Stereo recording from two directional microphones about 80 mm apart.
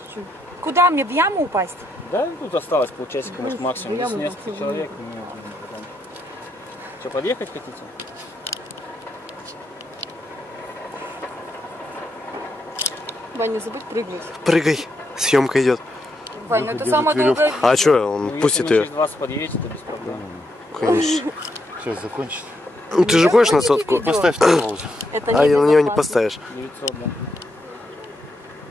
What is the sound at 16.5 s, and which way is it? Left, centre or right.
Speech, right.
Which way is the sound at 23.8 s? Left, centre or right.
Right.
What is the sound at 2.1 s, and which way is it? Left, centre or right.
Speech, left.